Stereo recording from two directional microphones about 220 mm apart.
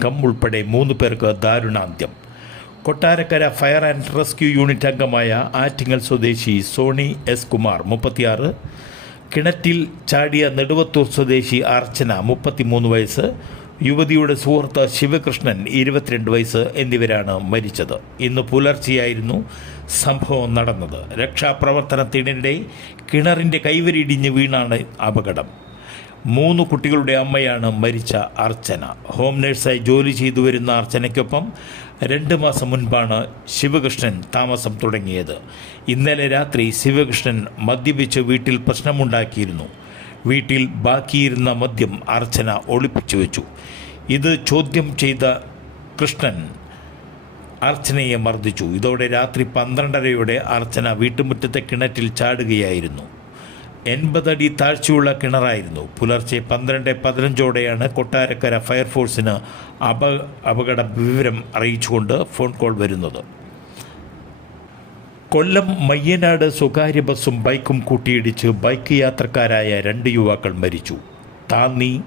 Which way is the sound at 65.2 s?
45° left (ahead or behind).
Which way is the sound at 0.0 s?
45° left (ahead or behind).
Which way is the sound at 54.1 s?
50° left (ahead or behind).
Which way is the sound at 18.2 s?
50° left (ahead or behind).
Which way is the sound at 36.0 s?
50° left (ahead or behind).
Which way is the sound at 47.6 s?
50° left (ahead or behind).